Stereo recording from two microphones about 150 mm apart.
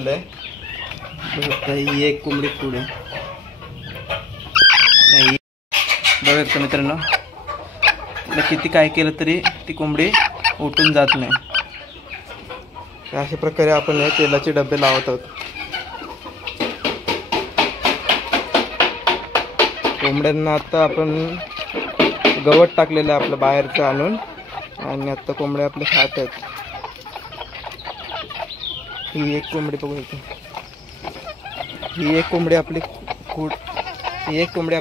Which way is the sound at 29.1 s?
15° right (ahead or behind).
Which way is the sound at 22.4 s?
Centre (ahead or behind).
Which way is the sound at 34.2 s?
5° right (ahead or behind).